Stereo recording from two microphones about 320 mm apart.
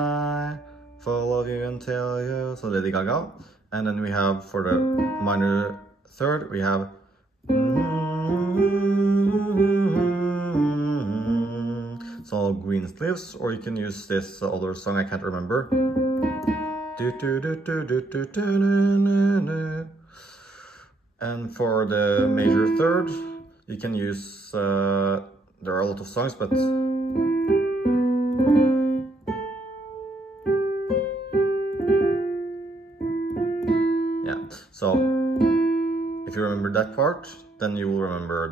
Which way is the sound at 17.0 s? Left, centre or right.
Centre.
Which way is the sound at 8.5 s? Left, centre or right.
Left.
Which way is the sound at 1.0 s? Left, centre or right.
Centre.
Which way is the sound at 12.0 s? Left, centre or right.
Centre.